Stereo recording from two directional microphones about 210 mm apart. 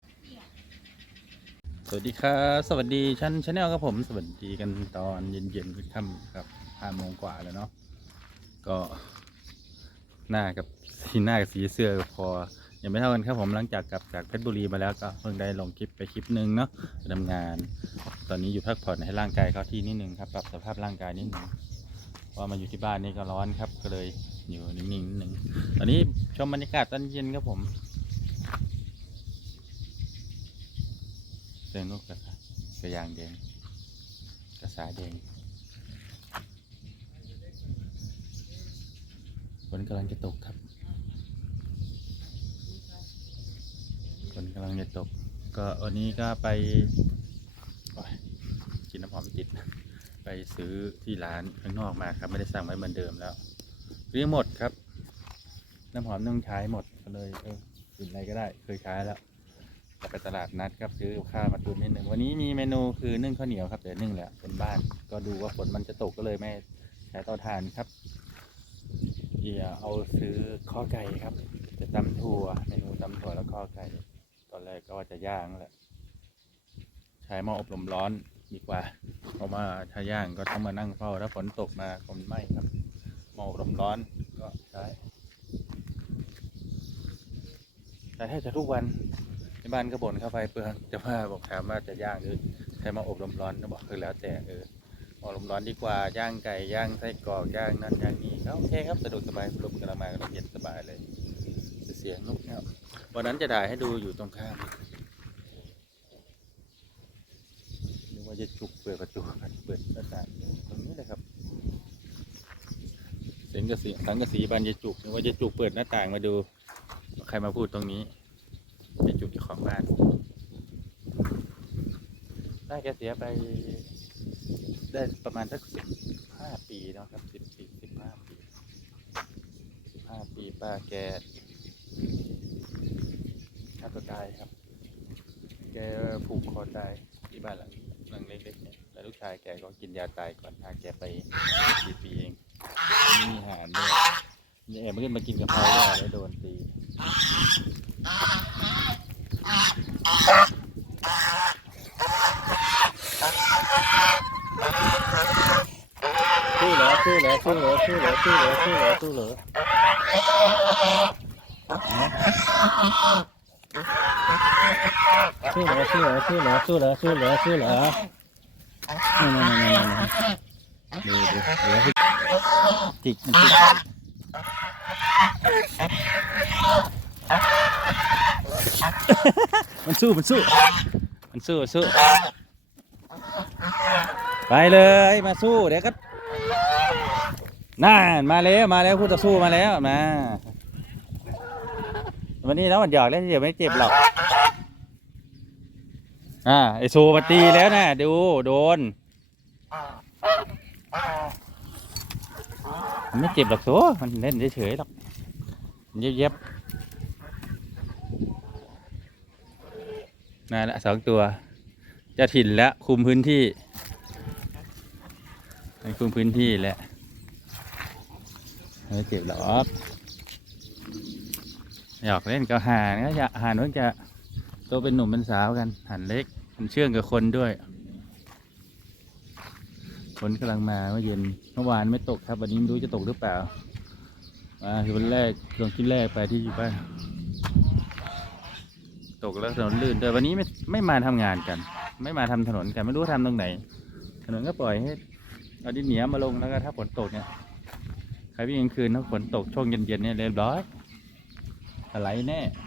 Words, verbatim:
สวัสดีครับสวัสดีชั้นชาแนลครับผมสวัสดีกันตอนเย็นๆค่ำครับห้าโมงกว่าแล้วเนาะก็หน้ากับสีหน้ากับสีเสื้อกับคอยังไม่เท่ากันครับผมหลังจากกลับจากเพชรบุรีมาแล้วก็เพิ่งได้ลงคลิปไปคลิปนึงเนาะไปทำงานตอนนี้อยู่พักผ่อนให้ร่างกายเขาที่นิดนึงครับปรับสภาพร่างกายนิดนึงเพราะมาอยู่ที่บ้านนี่ก็ร้อนครับก็เลยอยู่นิ่งๆนิดนึงตอนนี้ชมบรรยากาศตอนเย็นครับผมเรื่องนกกระสากระยางแดงกระสาแดงฝนกำลังจะตกครับฝนกำลังจะตกก็วันนี้ก็ไปกินน้ำหอมติดไปซื้อที่ร้านข้างนอกมาครับไม่ได้สั่งไว้เหมือนเดิมแล้วเรียกหมดครับน้ำหอมต้องใช้หมดก็เลยเออกินอะไรก็ได้เคยใช้แล้วไปตลาดนัดครับซื้อข้าวมาตุนนิดหนึ่งวันนี้มีเมนูคือนึ่งข้าวเหนียวครับเดี๋ยวนึ่งแหละเป็นบ้านก็ดูว่าฝนมันจะตกก็เลยไม่ใช้เตาถ่านครับเดี๋ยวเอาซื้อข้อไก่ครับจะตำถั่วเมนูตำถั่วแล้วข้อไก่ตอนแรกก็ว่าจะย่างแหละใช้หม้ออบลมร้อนดีกว่าเพราะว่าถ้าย่างก็ต้องมานั่งเฝ้าถ้าฝนตกมาคงไหม้ครับหม้ออบลมร้อนก็ใช้ใช้แทบจะทุกวันที่บ้านก็บ่นค่าไฟเปลืองแต่ว่าบอกถามว่าจะย่างหรือใช้หม้ออบลมร้อนก็บอกคือแล้วแต่เออหม้ออบลมร้อนดีกว่าย่างไก่ย่างไส้กรอกย่างนั่นย่างนี้ก็โอเคครับสะดวกสบายลมกระมาก็เย็นสบายเลยเสียงนกครับวันนั้นจะถ่ายให้ดูอยู่ตรงข้ามนึกว่าจะจุกเปิดประตูเปิดหน้าต่างตรงนี้เลยครับเสียงกระสีสังกระสีบานจะจุกนึกว่าจะจุกเปิดหน้าต่างมาดูใครมาพูดตรงนี้จะจุกเจ้าของบ้านได้แกเสียไปได้ประมาณสักสิบห้าปีเนาะครับสิบสี่สิบห้าปีสิบห้าปีป้าแกฆ่าตัวตายครับแกผูกคอตายที่บ้านหลังหลังเล็กๆเนี่ยแต่ลูกชายแกก็กินยาตายก่อนพาแกไปสี่ปีเองมีหารด้วยเนี่ยแอบมาขึ้นมากินกับเขาแล้วโดนตีสู้เหรอสู้เหรอสู้เหรอสู้เหรอสู้เหรอสู้เหรอสู้เหรอสู้เหรอสู้เหรอสู้เหรอสู้เหรอสู้เหรอสู้เหรอนี่นี่นี่นี่ดูดูเดี๋ยวจิกมันจิกมันสู้มันสู้มันสู้สู้ไปเลยมาสู้เดี๋ยวก็น่ามาแล้วมาแล้วคู่ต่อสู้มาแล้วมาวันนี้แล้วมันหยอกแล้วเดี๋ยวไม่เจ็บหรอกอ่าไอโซมาตีแล้วนะดูโดนไม่เจ็บหรอกโซมันเล่นเฉยๆหรอกเย็บๆนั่นแหละสองตัวจะถิ่นแล้วคุมพื้นที่คุมพื้นที่แหละไม่เจ็บหรอกหยอกเล่นกับห่านก็จะห่านมันจะโตเป็นหนุ่มเป็นสาวกันห่านเล็กมันเชื่องกับคนด้วยฝนกำลังมาเมื่อเย็นเมื่อวานไม่ตกครับวันนี้ไม่รู้จะตกหรือเปล่ามาคือวันแรกลงที่แรกไปที่อยู่บ้านตกแล้วถนนลื่นแต่วันนี้ไม่ไม่มาทำงานกันไม่มาทำถนนกันไม่รู้ทำตรงไหนถนนก็ปล่อยให้เอาดินเหนียวมาลงแล้วก็ถ้าฝนตกเนี่ยใครวิ่งกลางคืนถ้าฝนตกช่วงเย็นๆเนี่ยเรียบร้อยอะไรแน่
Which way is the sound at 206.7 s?
5° left (ahead or behind).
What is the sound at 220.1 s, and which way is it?
Bird, 30° right (ahead or behind).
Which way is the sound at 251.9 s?
Centre (ahead or behind).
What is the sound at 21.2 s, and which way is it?
Speech, 10° right (ahead or behind).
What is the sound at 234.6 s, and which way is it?
Speech, 25° left (ahead or behind).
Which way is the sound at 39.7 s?
20° left (ahead or behind).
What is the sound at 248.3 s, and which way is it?
Speech, 5° left (ahead or behind).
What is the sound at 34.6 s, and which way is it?
Speech, 5° right (ahead or behind).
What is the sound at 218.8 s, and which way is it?
Speech, 15° left (ahead or behind).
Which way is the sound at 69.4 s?
10° left (ahead or behind).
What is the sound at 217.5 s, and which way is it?
Dog, 10° right (ahead or behind).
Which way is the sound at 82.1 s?
10° right (ahead or behind).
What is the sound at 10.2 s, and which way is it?
Speech, 5° right (ahead or behind).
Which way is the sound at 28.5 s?
5° right (ahead or behind).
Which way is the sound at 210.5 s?
Centre (ahead or behind).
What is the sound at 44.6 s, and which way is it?
Speech, 5° left (ahead or behind).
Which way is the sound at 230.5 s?
20° left (ahead or behind).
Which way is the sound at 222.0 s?
Centre (ahead or behind).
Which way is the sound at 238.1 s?
30° right (ahead or behind).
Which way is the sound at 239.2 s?
5° left (ahead or behind).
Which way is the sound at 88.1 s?
5° right (ahead or behind).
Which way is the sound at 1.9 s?
Centre (ahead or behind).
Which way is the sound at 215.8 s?
Centre (ahead or behind).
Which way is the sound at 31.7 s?
10° right (ahead or behind).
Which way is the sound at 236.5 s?
Centre (ahead or behind).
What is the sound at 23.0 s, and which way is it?
Speech, 5° right (ahead or behind).